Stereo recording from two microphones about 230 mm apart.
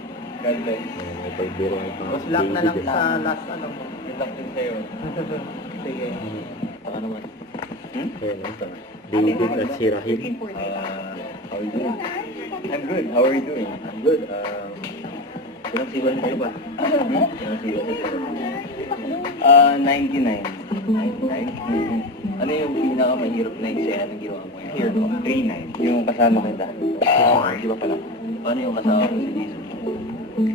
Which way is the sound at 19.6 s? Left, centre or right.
Left.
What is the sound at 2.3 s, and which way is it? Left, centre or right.
A man's voice, left.